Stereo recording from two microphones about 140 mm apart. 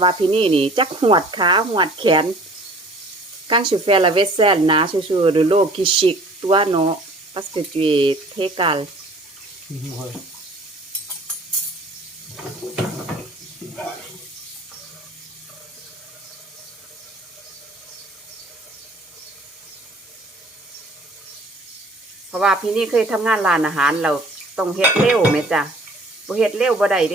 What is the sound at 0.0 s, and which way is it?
Speech, 40° right (ahead or behind).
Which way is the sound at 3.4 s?
35° right (ahead or behind).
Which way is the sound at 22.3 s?
5° right (ahead or behind).